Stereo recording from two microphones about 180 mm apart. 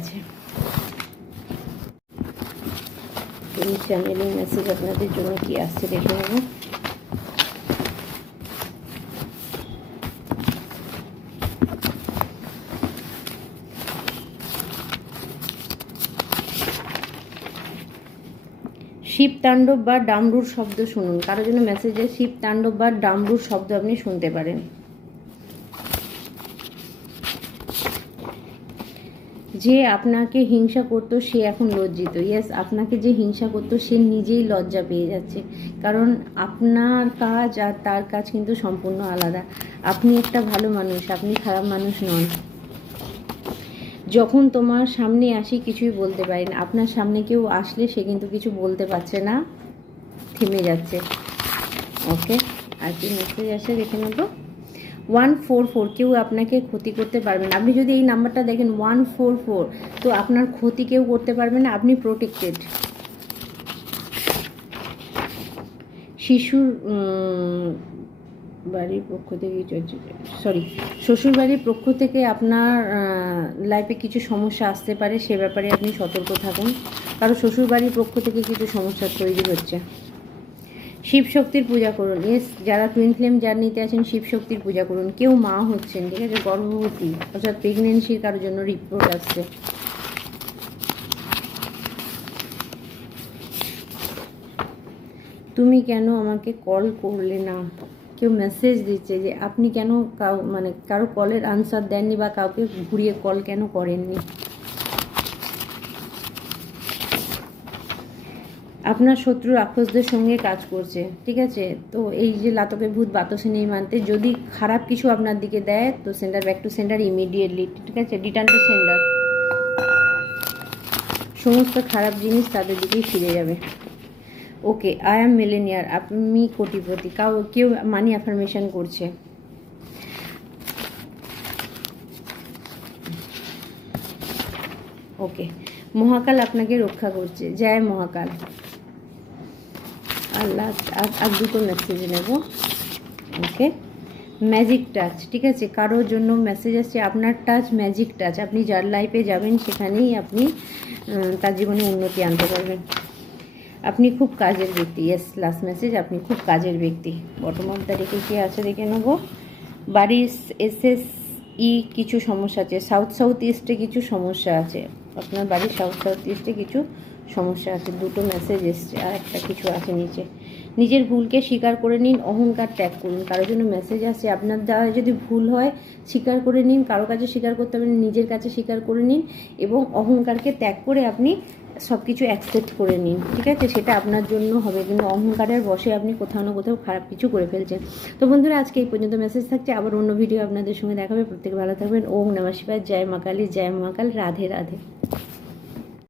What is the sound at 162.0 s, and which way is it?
Speech, 15° right (ahead or behind).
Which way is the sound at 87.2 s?
10° right (ahead or behind).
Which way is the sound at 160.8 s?
35° left (ahead or behind).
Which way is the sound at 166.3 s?
15° right (ahead or behind).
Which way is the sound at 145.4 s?
15° right (ahead or behind).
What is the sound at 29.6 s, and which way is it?
A woman's voice, 20° right (ahead or behind).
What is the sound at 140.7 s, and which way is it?
Speech, 15° left (ahead or behind).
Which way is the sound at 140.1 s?
10° left (ahead or behind).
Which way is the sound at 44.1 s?
25° right (ahead or behind).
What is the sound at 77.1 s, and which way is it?
Speech, 15° right (ahead or behind).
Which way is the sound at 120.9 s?
10° left (ahead or behind).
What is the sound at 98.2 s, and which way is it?
A woman's voice, 20° right (ahead or behind).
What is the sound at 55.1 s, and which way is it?
A woman's voice, 15° right (ahead or behind).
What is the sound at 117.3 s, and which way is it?
A woman's voice, 35° left (ahead or behind).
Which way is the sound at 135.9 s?
20° right (ahead or behind).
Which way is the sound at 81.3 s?
15° right (ahead or behind).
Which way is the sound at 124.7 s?
15° right (ahead or behind).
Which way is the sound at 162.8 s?
40° left (ahead or behind).